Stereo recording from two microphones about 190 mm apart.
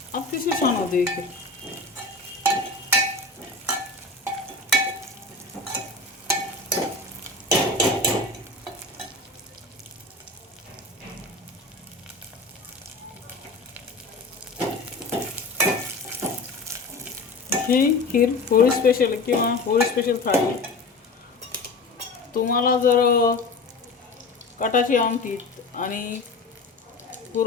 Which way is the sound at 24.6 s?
45° left (ahead or behind).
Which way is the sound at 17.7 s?
50° left (ahead or behind).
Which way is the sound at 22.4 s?
45° left (ahead or behind).